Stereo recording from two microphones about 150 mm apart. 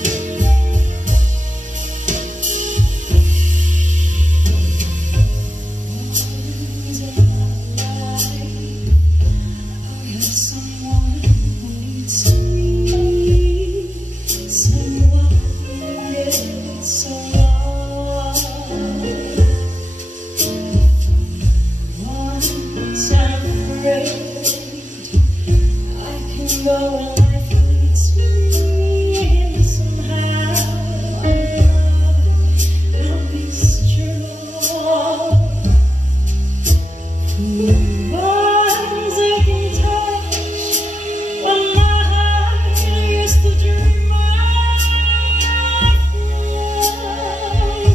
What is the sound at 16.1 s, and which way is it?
Music, 55° right (ahead or behind).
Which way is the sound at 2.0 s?
60° right (ahead or behind).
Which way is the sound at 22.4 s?
60° right (ahead or behind).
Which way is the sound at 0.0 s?
60° right (ahead or behind).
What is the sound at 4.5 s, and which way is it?
Music, 60° right (ahead or behind).